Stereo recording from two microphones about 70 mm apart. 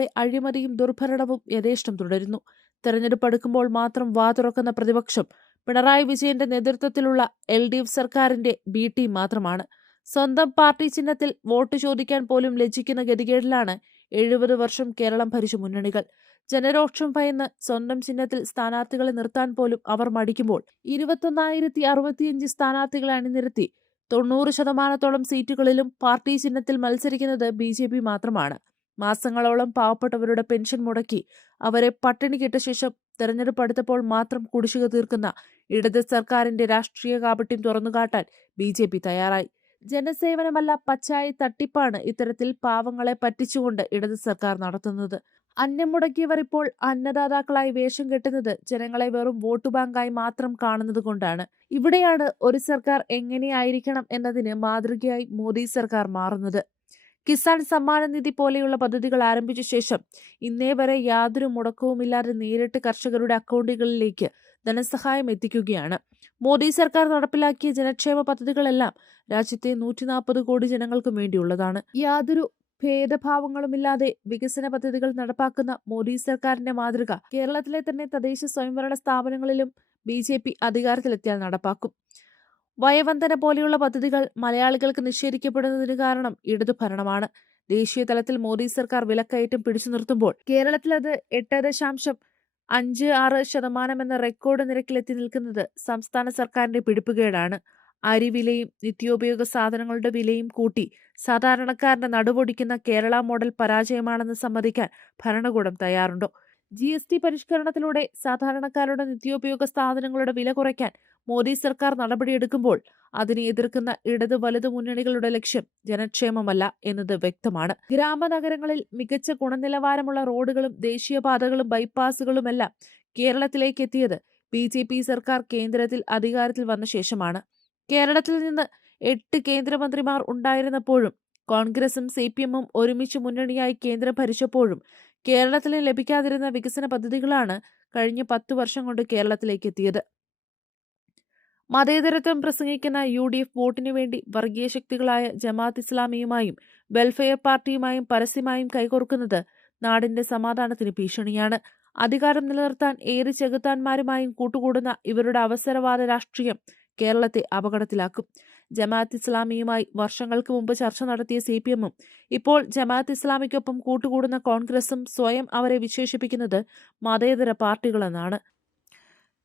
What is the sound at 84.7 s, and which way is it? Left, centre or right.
A woman's voice, left.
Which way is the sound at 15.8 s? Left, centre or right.
Left.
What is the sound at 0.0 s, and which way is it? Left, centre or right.
Speech, left.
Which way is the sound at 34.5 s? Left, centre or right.
Left.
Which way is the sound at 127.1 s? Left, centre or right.
Left.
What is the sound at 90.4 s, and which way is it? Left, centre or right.
A woman's voice, left.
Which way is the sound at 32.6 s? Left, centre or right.
Left.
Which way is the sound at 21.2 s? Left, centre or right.
Left.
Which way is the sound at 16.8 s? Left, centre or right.
Left.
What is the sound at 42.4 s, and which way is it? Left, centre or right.
Speech, left.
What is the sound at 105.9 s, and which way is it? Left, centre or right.
A woman's voice, left.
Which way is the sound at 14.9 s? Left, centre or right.
Left.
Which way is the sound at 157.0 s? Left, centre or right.
Left.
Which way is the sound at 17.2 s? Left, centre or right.
Left.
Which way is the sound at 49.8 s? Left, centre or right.
Left.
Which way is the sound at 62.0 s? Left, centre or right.
Left.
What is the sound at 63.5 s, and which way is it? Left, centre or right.
A woman's voice, left.